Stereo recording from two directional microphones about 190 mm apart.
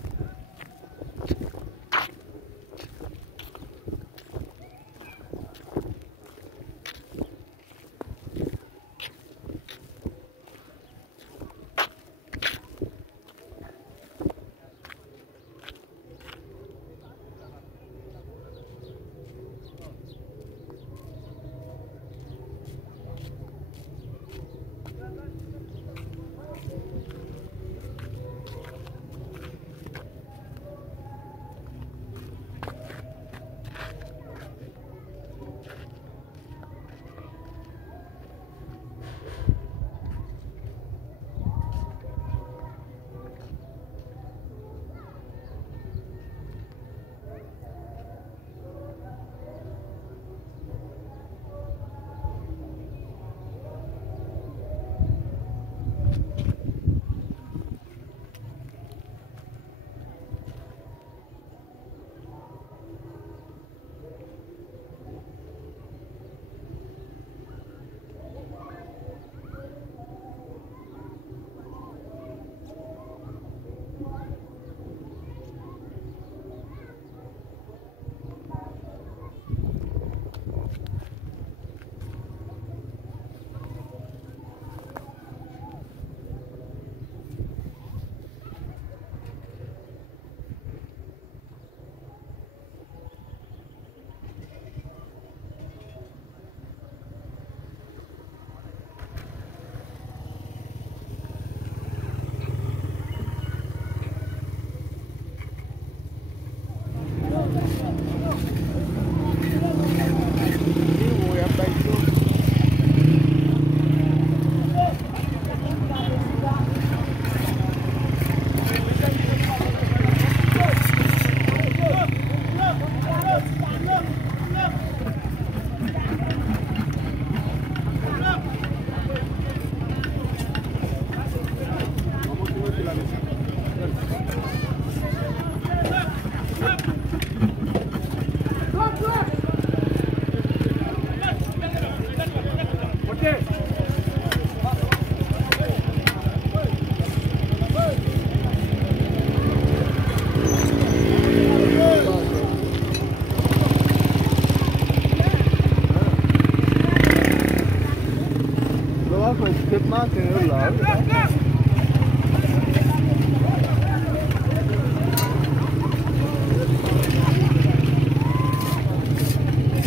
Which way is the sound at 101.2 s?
45° left (ahead or behind).